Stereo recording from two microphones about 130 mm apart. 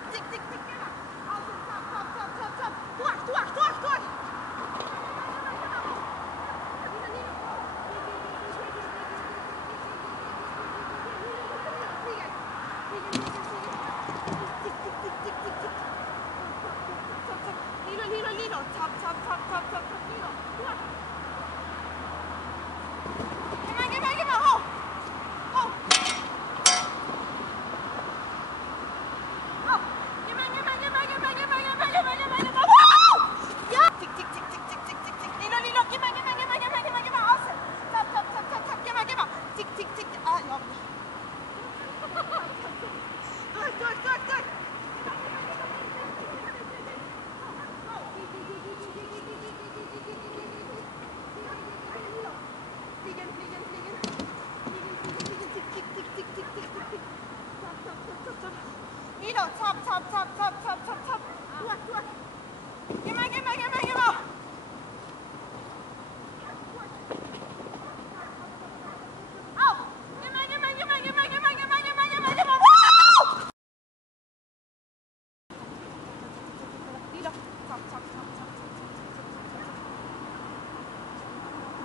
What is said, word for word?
Tik tik tik gel. Aldım tam tam tam tam tam. Tuak tuak tuak tuak. Lino lino lino. Tap tap tap tap tap lino. Tuak. Lino, tap, tap, tap, tap, tap, tap, tap. Tuak, tuak. Gimana, gimana, gimana, gimana. Au, gimana, gimana, gimana, gimana, gimana, gimana, gimana, gimana, gimana. Wow! Lino, tap, tap, tap, tap, tap, tap, tap, tap.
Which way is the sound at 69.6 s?
15° right (ahead or behind).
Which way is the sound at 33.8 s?
Centre (ahead or behind).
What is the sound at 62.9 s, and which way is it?
Horse, 15° left (ahead or behind).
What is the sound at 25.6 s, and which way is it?
Honk, centre (ahead or behind).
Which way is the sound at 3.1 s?
5° right (ahead or behind).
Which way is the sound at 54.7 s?
35° left (ahead or behind).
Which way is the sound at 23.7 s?
10° left (ahead or behind).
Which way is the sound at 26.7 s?
Centre (ahead or behind).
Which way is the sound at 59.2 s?
10° left (ahead or behind).